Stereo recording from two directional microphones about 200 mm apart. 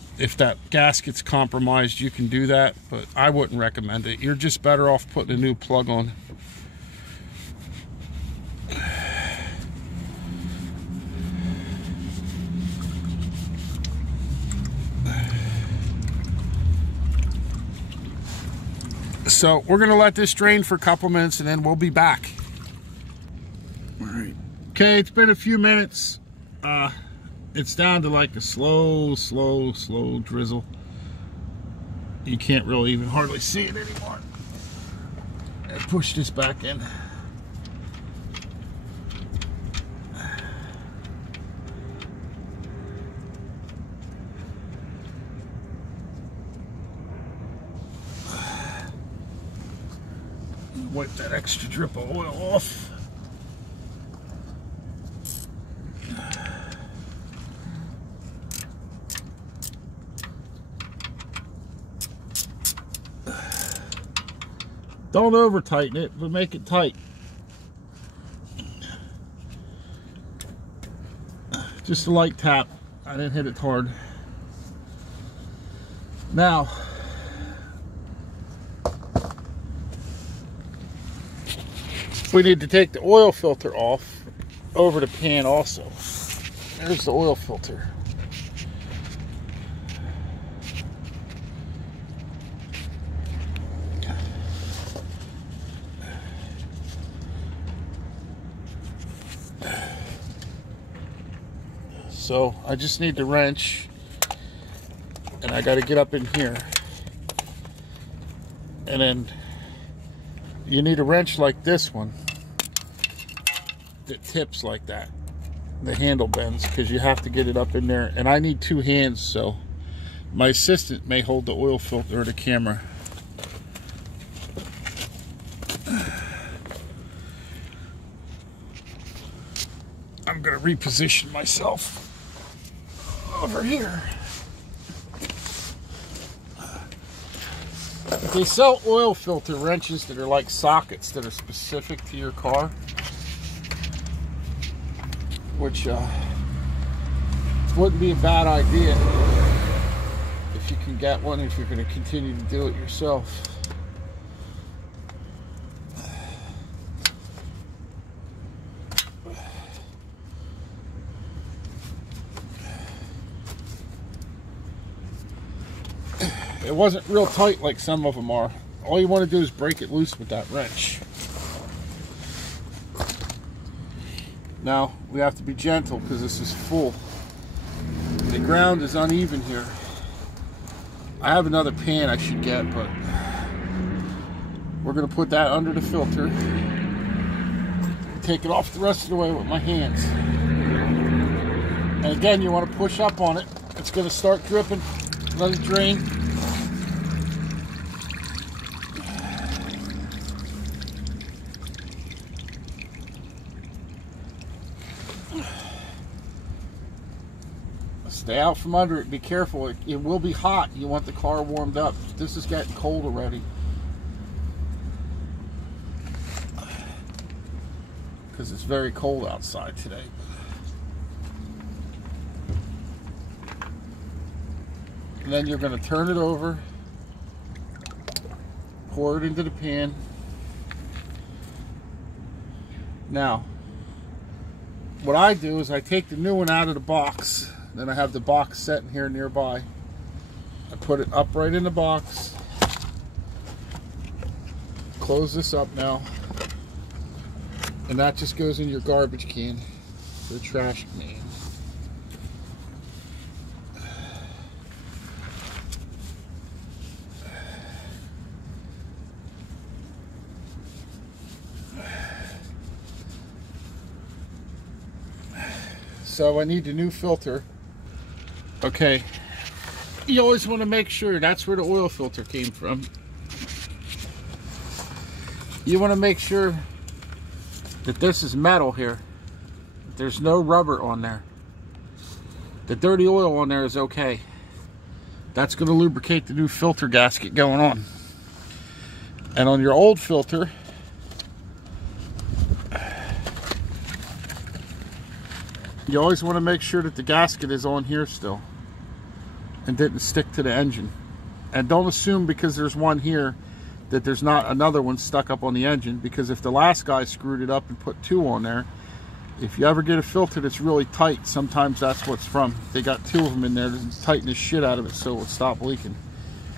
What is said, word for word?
if that gasket's compromised, you can do that, but I wouldn't recommend it. You're just better off putting a new plug on. So we're gonna let this drain for a couple minutes and then we'll be back. All right. Okay, it's been a few minutes. Uh, it's down to like a slow, slow, slow drizzle. You can't really even hardly see it anymore. I push this back in. Wipe that extra drip of oil off. Don't over tighten it, but make it tight. Just a light tap. I didn't hit it hard. Now, we need to take the oil filter off over the pan also. There's the oil filter. So I just need the wrench and I got to get up in here. And then you need a wrench like this one that tips like that. The handle bends because you have to get it up in there. And I need two hands, so my assistant may hold the oil filter or the camera. I'm going to reposition myself over here. They sell oil filter wrenches that are like sockets that are specific to your car, which uh, wouldn't be a bad idea if you can get one, if you're going to continue to do it yourself. It wasn't real tight like some of them are. All you want to do is break it loose with that wrench. Now, we have to be gentle because this is full. The ground is uneven here. I have another pan I should get, but we're going to put that under the filter. Take it off the rest of the way with my hands. And again, you want to push up on it. It's going to start dripping. Let it drain. Stay out from under it. Be careful. It, it will be hot. You want the car warmed up. This is getting cold already. Because it's very cold outside today. And then you're going to turn it over. Pour it into the pan. Now, what I do is I take the new one out of the box. Then I have the box sitting here nearby. I put it upright in the box. Close this up now. And that just goes in your garbage can, the trash can. So I need a new filter. Okay, you always want to make sure that's where the oil filter came from. You want to make sure that this is metal here. There's no rubber on there. The dirty oil on there is okay. That's going to lubricate the new filter gasket going on. And on your old filter, you always want to make sure that the gasket is on here still and didn't stick to the engine. And don't assume because there's one here that there's not another one stuck up on the engine, because if the last guy screwed it up and put two on there, if you ever get a filter that's really tight, sometimes that's what's from. They got two of them in there to tighten the shit out of it so it will stop leaking.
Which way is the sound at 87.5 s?
20° left (ahead or behind).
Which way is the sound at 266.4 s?
15° right (ahead or behind).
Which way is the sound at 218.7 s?
10° right (ahead or behind).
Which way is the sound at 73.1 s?
15° left (ahead or behind).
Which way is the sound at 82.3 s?
Centre (ahead or behind).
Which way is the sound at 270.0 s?
50° right (ahead or behind).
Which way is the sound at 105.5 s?
20° left (ahead or behind).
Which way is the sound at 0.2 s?
60° left (ahead or behind).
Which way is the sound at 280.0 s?
15° right (ahead or behind).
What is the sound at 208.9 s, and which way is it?
Speech, 15° right (ahead or behind).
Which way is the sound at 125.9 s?
55° left (ahead or behind).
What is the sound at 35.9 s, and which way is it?
Speech, 25° left (ahead or behind).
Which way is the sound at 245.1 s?
40° right (ahead or behind).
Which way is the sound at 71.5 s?
30° left (ahead or behind).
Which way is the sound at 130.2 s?
50° left (ahead or behind).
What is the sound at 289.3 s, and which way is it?
Speech, 5° left (ahead or behind).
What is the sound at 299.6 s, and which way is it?
Speech, 10° left (ahead or behind).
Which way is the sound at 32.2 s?
55° left (ahead or behind).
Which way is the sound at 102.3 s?
25° left (ahead or behind).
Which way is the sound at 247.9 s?
45° right (ahead or behind).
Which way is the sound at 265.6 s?
15° right (ahead or behind).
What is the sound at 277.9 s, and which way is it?
Speech, 20° right (ahead or behind).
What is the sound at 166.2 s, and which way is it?
Speech, 5° right (ahead or behind).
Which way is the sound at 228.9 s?
15° right (ahead or behind).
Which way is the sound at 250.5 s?
45° right (ahead or behind).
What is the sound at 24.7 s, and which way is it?
Speech, 60° left (ahead or behind).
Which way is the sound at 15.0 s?
60° left (ahead or behind).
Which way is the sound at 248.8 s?
55° right (ahead or behind).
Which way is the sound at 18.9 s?
65° left (ahead or behind).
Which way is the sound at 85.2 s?
15° left (ahead or behind).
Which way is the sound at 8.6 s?
65° left (ahead or behind).